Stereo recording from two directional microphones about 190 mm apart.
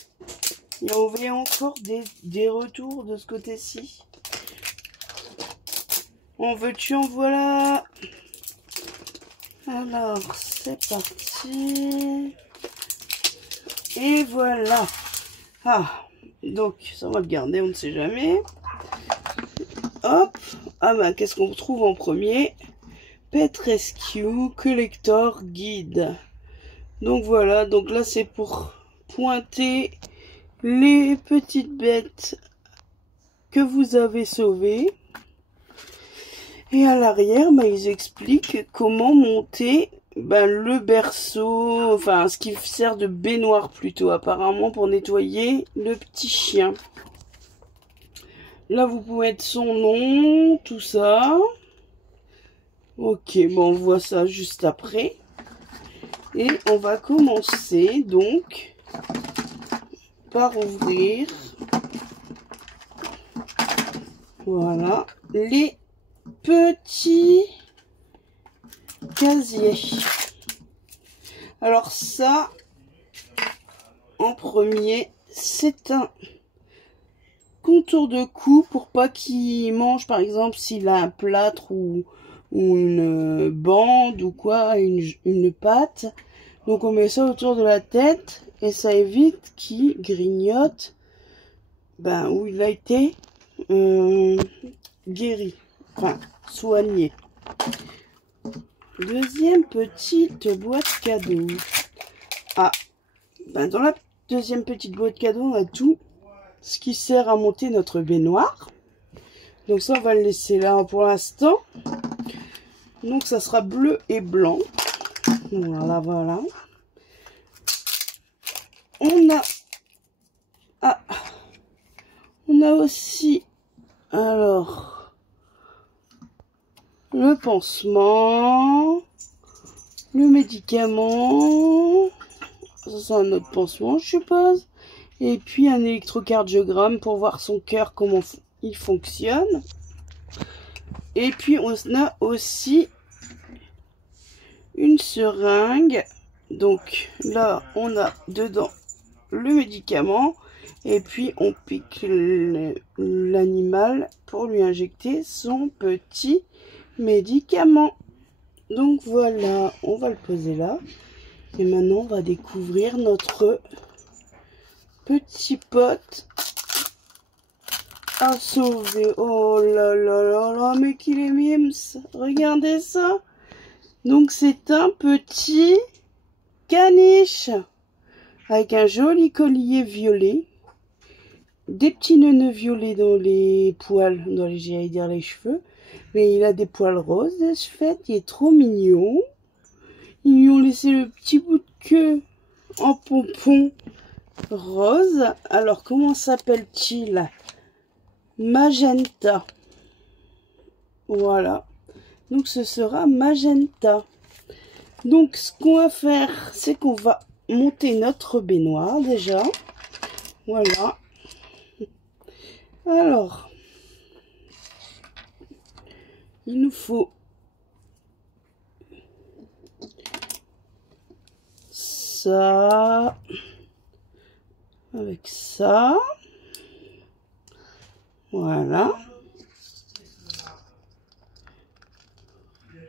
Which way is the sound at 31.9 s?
20° left (ahead or behind).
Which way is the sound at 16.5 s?
25° left (ahead or behind).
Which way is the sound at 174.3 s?
20° left (ahead or behind).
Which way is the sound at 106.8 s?
25° left (ahead or behind).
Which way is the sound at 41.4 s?
40° left (ahead or behind).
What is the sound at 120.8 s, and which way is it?
Cough, 30° left (ahead or behind).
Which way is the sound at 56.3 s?
25° left (ahead or behind).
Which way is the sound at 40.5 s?
40° left (ahead or behind).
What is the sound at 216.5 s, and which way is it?
Speech, 35° left (ahead or behind).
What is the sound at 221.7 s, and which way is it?
Owl, 25° left (ahead or behind).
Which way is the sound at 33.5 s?
40° left (ahead or behind).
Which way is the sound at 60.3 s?
25° left (ahead or behind).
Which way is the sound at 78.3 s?
25° left (ahead or behind).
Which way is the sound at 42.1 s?
20° left (ahead or behind).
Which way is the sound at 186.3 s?
25° left (ahead or behind).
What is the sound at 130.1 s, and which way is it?
Speech, 20° left (ahead or behind).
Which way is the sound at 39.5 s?
20° left (ahead or behind).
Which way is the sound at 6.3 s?
35° left (ahead or behind).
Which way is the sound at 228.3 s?
30° left (ahead or behind).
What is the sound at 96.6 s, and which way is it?
Speech, 25° left (ahead or behind).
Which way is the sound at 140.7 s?
25° left (ahead or behind).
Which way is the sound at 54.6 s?
25° left (ahead or behind).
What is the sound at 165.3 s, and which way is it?
Speech, 30° left (ahead or behind).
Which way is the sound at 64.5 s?
30° left (ahead or behind).